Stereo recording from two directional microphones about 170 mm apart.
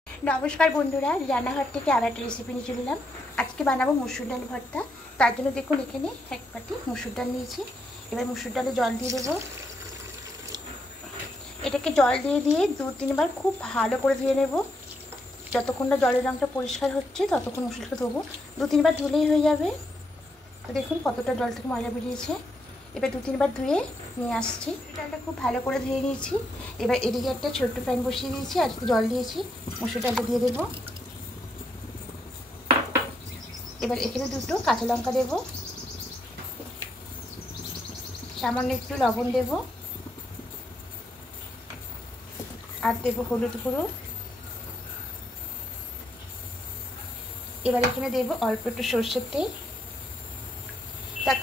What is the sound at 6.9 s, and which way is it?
A woman's voice, 5° left (ahead or behind).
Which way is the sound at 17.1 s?
5° left (ahead or behind).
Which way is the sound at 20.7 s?
5° left (ahead or behind).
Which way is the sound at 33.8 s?
Centre (ahead or behind).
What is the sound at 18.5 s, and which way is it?
A woman's voice, centre (ahead or behind).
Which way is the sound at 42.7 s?
5° left (ahead or behind).